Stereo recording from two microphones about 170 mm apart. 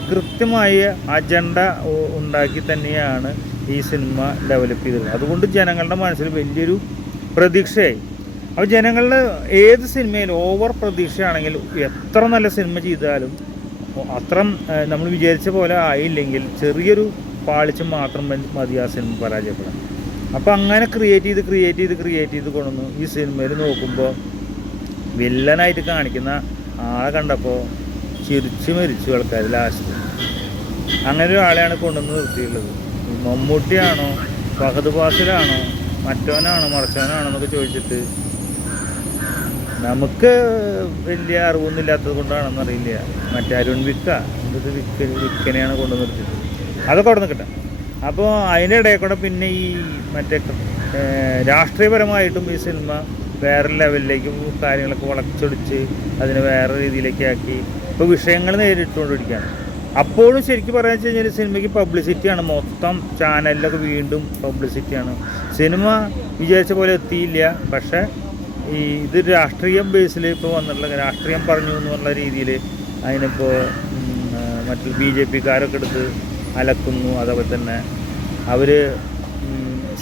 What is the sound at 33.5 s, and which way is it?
Speech, 15° left (ahead or behind).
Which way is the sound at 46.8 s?
15° left (ahead or behind).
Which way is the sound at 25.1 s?
15° left (ahead or behind).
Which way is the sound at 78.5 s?
15° left (ahead or behind).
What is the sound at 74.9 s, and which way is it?
Speech, 15° left (ahead or behind).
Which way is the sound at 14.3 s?
15° left (ahead or behind).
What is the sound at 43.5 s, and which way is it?
Speech, 15° left (ahead or behind).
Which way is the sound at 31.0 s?
15° left (ahead or behind).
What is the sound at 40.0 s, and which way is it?
Speech, 15° left (ahead or behind).